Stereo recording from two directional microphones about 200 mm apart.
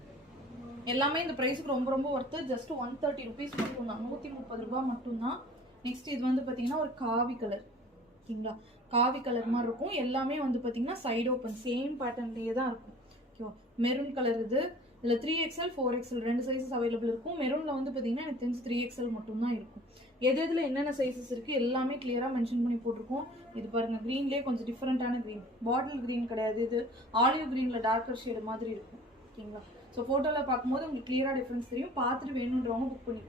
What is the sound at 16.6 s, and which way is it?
A woman's voice, 30° right (ahead or behind).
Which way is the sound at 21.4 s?
25° right (ahead or behind).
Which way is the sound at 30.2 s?
20° right (ahead or behind).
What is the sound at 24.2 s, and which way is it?
A woman's voice, 25° right (ahead or behind).